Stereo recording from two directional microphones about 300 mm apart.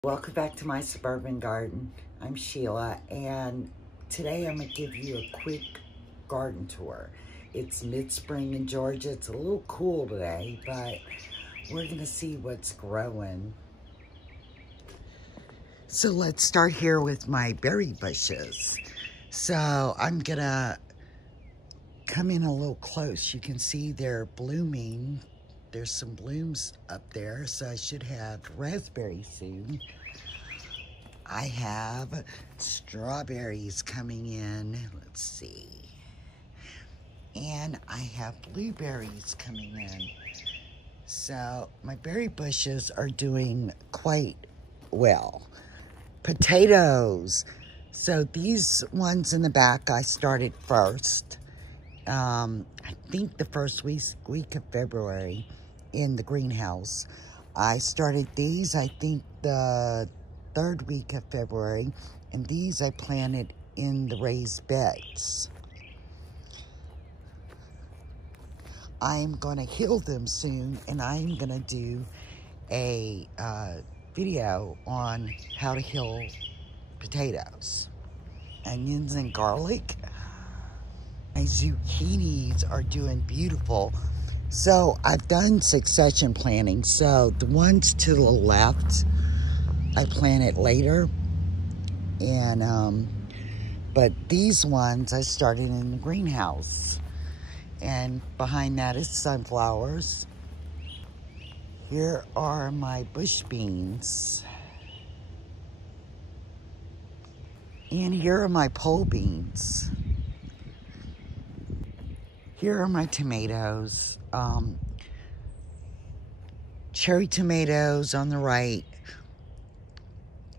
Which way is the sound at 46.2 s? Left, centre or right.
Centre.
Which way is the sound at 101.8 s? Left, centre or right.
Centre.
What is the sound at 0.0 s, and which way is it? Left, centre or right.
Speech, centre.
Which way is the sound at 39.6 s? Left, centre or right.
Centre.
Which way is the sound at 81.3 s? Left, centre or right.
Centre.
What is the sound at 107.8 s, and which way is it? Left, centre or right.
Speech, centre.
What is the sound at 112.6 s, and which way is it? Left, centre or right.
Speech, centre.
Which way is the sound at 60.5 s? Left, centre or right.
Centre.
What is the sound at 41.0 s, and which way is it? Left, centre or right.
Speech, centre.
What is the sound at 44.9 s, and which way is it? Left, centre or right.
Speech, right.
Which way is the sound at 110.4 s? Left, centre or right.
Centre.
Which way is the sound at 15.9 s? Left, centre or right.
Centre.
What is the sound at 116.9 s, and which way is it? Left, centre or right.
Speech, centre.